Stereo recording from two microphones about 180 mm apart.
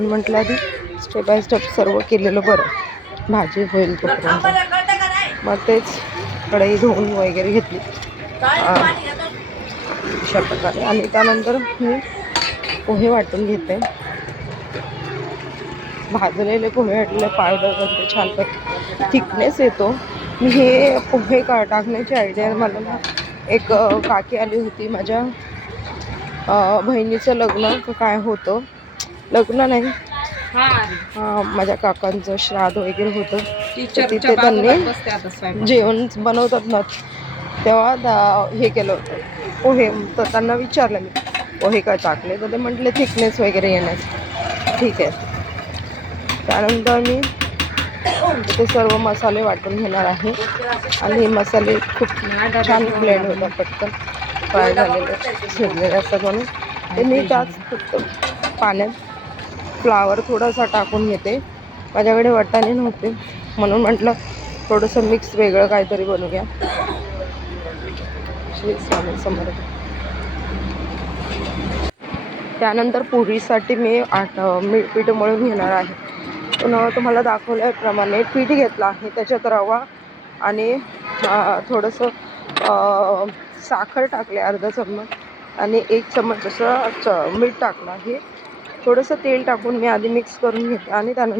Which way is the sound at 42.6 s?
20° left (ahead or behind).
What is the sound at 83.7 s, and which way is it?
Speech, 20° left (ahead or behind).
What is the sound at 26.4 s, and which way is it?
Speech, 20° left (ahead or behind).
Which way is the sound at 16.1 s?
20° left (ahead or behind).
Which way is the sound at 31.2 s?
20° left (ahead or behind).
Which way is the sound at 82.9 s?
20° left (ahead or behind).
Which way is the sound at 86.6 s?
5° left (ahead or behind).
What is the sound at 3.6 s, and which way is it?
Speech, 30° left (ahead or behind).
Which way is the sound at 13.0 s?
30° left (ahead or behind).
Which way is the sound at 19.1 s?
20° left (ahead or behind).